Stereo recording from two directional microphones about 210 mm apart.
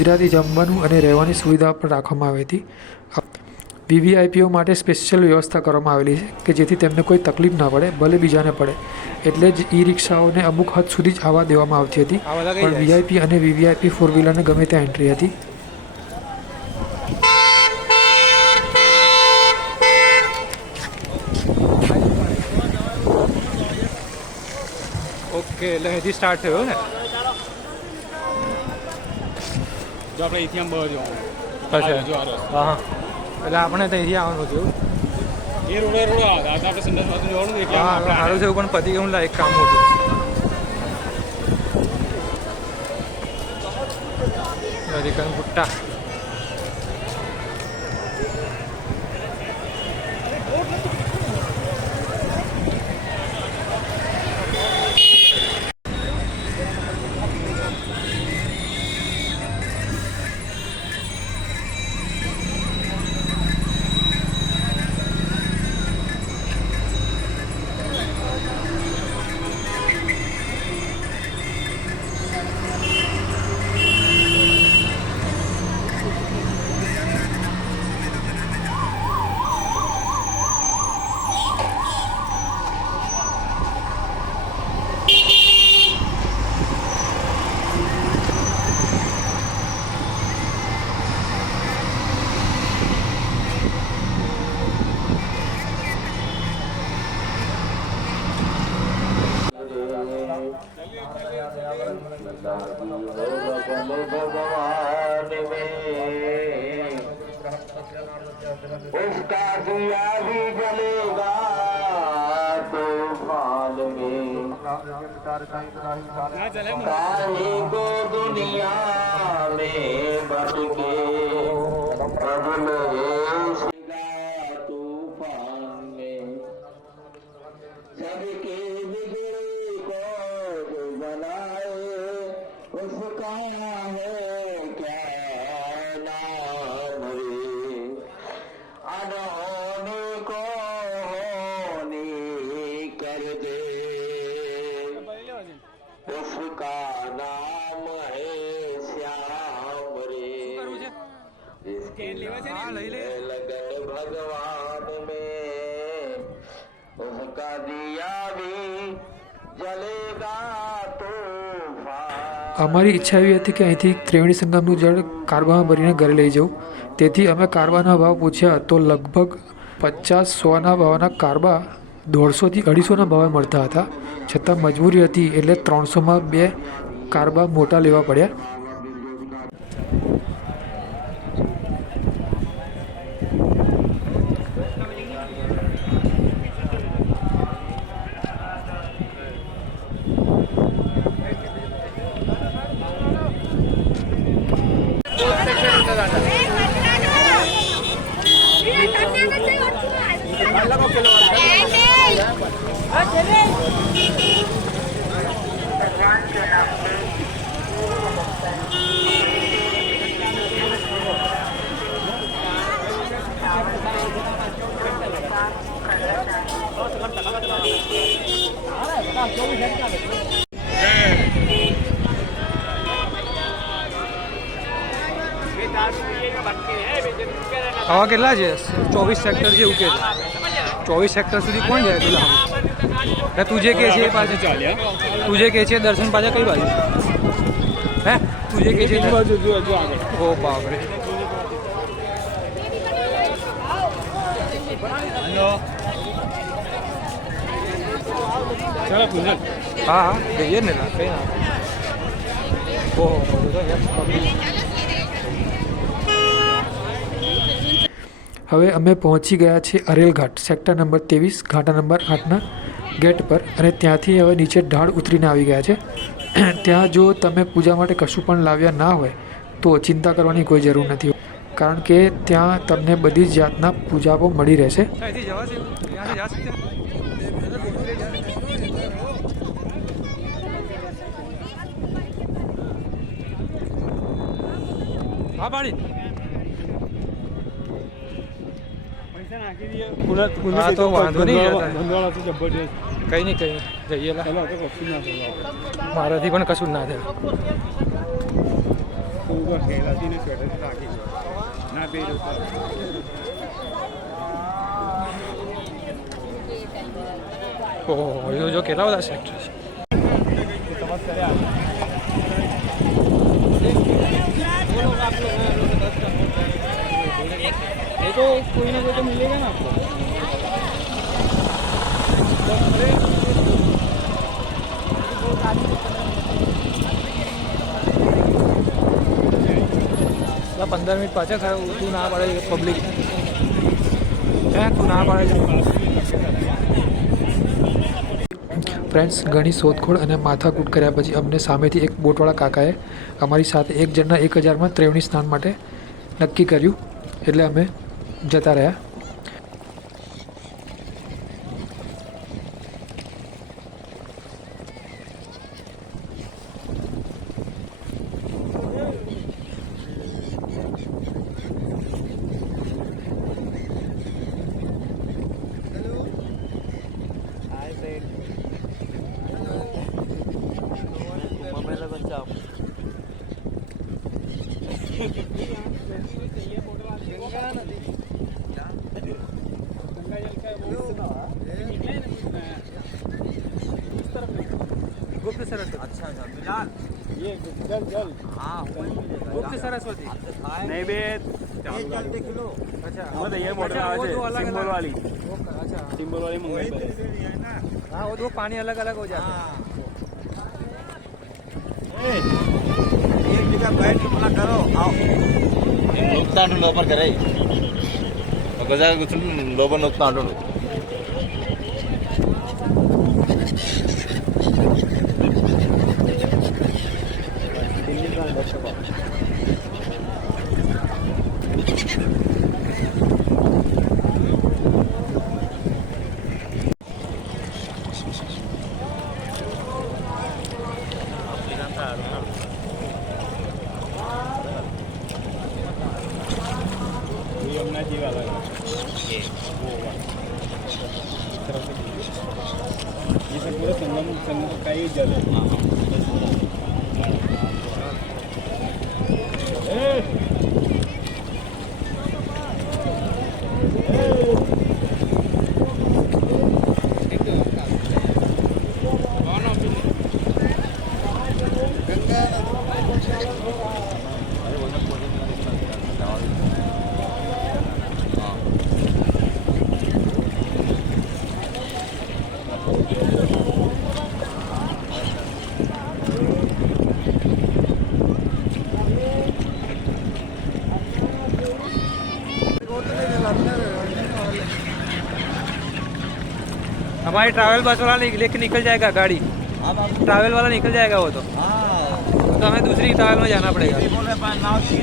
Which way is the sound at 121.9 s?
40° right (ahead or behind).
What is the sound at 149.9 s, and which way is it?
Mantra, 25° left (ahead or behind).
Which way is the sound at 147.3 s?
35° left (ahead or behind).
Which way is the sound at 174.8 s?
45° left (ahead or behind).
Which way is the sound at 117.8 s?
30° right (ahead or behind).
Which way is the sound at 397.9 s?
10° left (ahead or behind).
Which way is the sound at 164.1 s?
45° left (ahead or behind).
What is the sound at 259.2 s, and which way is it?
Speech, 45° left (ahead or behind).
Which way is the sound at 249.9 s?
10° right (ahead or behind).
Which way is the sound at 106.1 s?
50° right (ahead or behind).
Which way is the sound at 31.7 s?
5° right (ahead or behind).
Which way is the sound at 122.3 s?
10° right (ahead or behind).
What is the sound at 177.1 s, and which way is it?
Speech, 45° left (ahead or behind).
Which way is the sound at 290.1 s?
15° left (ahead or behind).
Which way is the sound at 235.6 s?
20° right (ahead or behind).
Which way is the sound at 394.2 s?
15° left (ahead or behind).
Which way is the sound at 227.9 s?
15° right (ahead or behind).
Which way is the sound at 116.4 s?
50° right (ahead or behind).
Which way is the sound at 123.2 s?
5° right (ahead or behind).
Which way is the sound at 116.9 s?
25° right (ahead or behind).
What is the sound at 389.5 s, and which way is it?
Speech, 10° left (ahead or behind).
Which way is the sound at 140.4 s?
10° right (ahead or behind).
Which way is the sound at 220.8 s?
55° right (ahead or behind).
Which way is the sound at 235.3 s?
10° right (ahead or behind).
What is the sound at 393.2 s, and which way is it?
Speech, 15° right (ahead or behind).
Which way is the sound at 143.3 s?
50° right (ahead or behind).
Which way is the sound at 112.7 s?
Centre (ahead or behind).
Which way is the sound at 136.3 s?
30° right (ahead or behind).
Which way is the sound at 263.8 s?
45° left (ahead or behind).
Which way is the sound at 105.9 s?
25° right (ahead or behind).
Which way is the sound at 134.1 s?
25° right (ahead or behind).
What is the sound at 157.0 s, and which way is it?
Dog, 15° left (ahead or behind).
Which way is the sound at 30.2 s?
35° right (ahead or behind).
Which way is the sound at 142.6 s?
40° right (ahead or behind).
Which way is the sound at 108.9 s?
45° right (ahead or behind).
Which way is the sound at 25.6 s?
5° left (ahead or behind).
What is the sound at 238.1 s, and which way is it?
Speech, 15° right (ahead or behind).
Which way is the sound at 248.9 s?
60° right (ahead or behind).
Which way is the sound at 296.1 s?
10° right (ahead or behind).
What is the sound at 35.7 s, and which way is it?
Speech, 45° right (ahead or behind).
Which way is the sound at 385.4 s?
10° left (ahead or behind).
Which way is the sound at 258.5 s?
50° left (ahead or behind).